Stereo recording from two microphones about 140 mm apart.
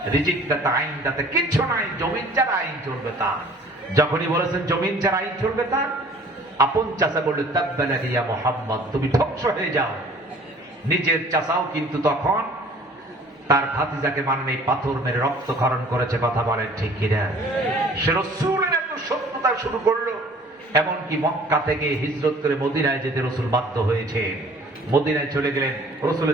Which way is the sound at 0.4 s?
25° right (ahead or behind).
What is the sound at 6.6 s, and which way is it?
A man's voice, 25° right (ahead or behind).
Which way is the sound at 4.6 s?
25° right (ahead or behind).